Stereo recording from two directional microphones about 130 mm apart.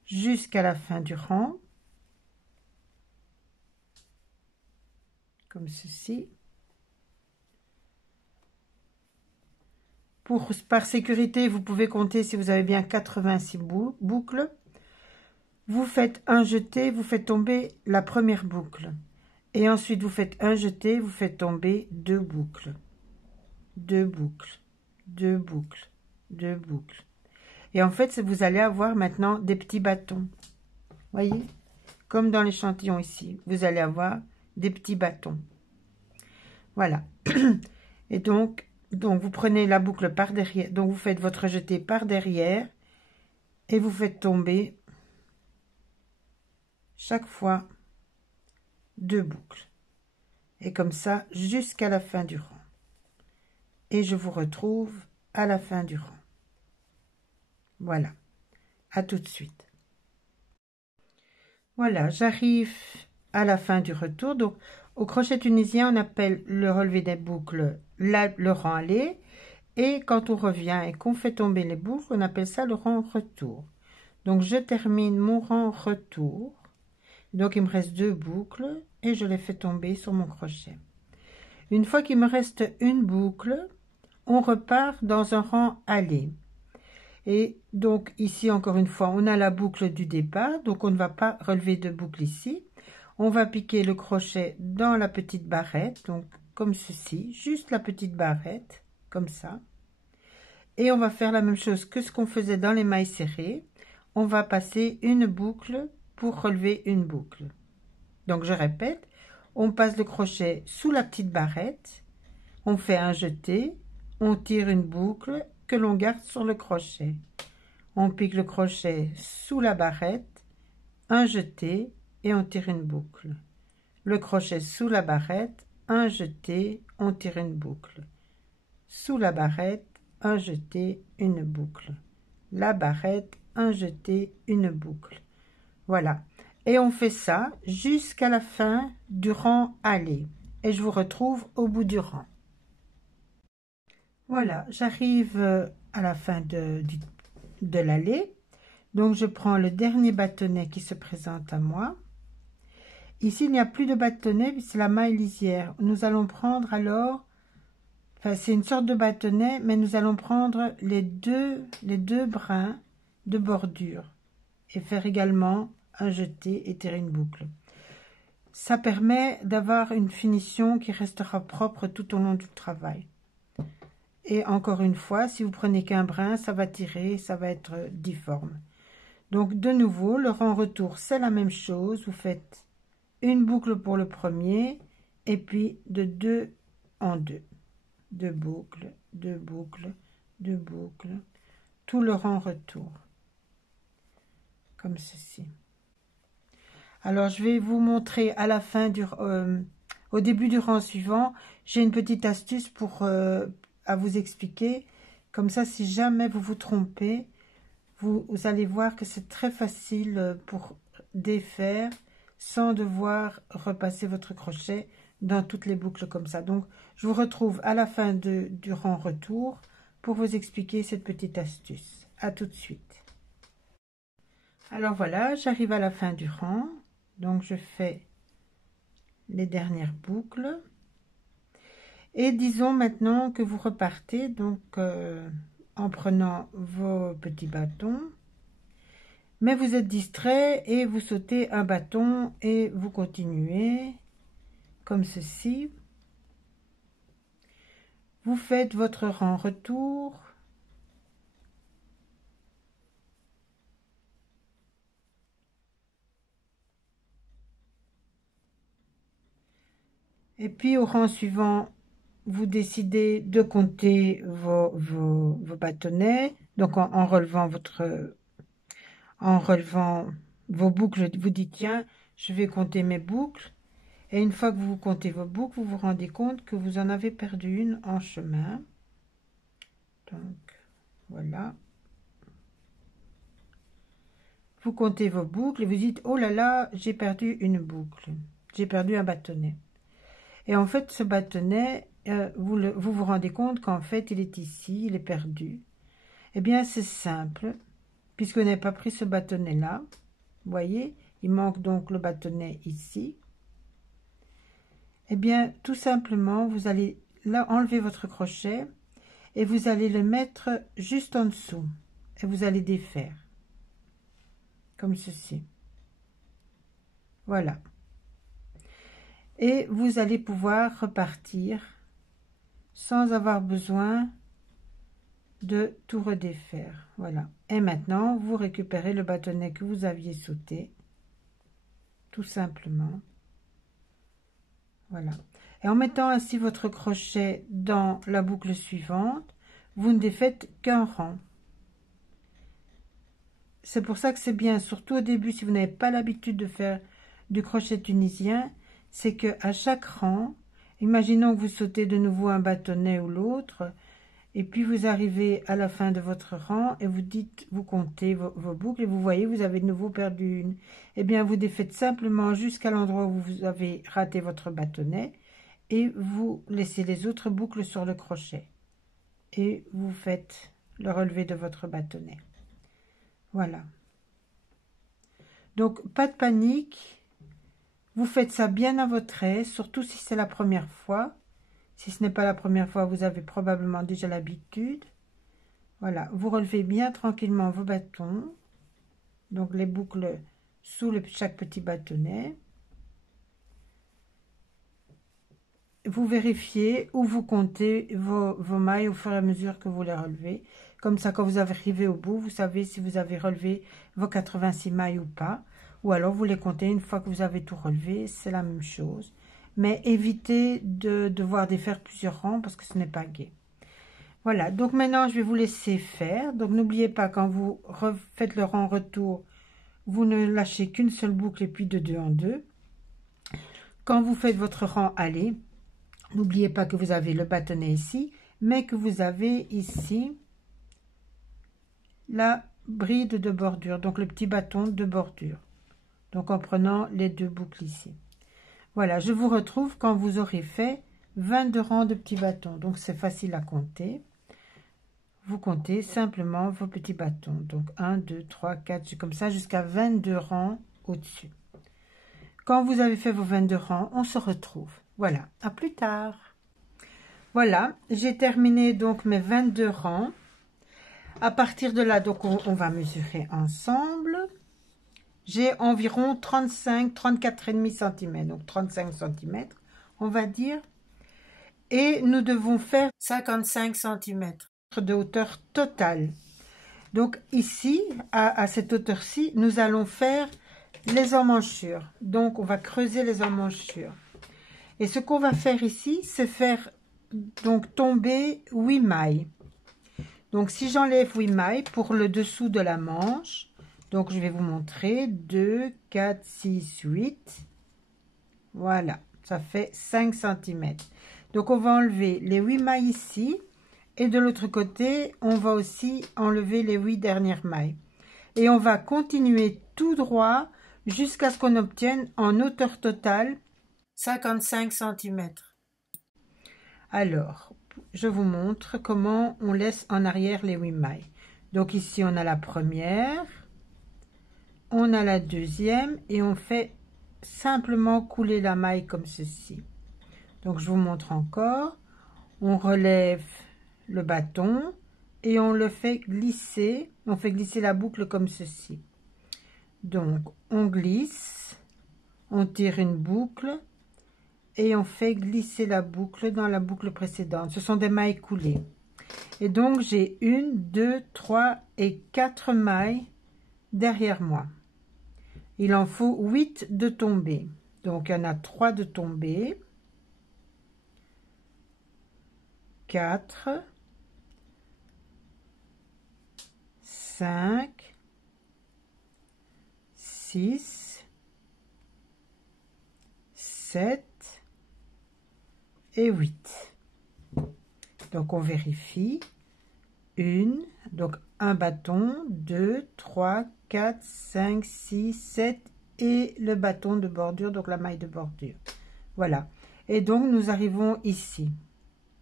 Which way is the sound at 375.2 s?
15° right (ahead or behind).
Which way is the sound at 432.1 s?
15° right (ahead or behind).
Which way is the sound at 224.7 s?
10° right (ahead or behind).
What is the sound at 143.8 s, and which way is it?
Speech, 20° right (ahead or behind).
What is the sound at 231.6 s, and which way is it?
Speech, 15° right (ahead or behind).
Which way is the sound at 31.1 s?
25° right (ahead or behind).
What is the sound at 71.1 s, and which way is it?
Speech, 10° right (ahead or behind).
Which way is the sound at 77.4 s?
10° right (ahead or behind).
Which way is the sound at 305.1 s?
15° right (ahead or behind).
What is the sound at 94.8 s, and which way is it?
Speech, 15° right (ahead or behind).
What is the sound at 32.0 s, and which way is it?
Speech, 15° right (ahead or behind).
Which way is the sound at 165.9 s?
15° right (ahead or behind).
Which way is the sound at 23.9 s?
15° right (ahead or behind).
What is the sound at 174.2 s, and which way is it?
Speech, 15° right (ahead or behind).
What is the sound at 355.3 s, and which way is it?
Speech, 15° right (ahead or behind).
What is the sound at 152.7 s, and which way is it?
Speech, 15° right (ahead or behind).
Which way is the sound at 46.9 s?
15° right (ahead or behind).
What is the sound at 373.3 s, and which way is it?
Speech, 15° right (ahead or behind).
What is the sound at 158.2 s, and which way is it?
Speech, 15° right (ahead or behind).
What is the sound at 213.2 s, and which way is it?
Speech, 15° right (ahead or behind).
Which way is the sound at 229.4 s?
15° right (ahead or behind).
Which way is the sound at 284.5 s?
10° right (ahead or behind).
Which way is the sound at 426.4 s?
20° right (ahead or behind).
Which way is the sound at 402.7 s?
20° right (ahead or behind).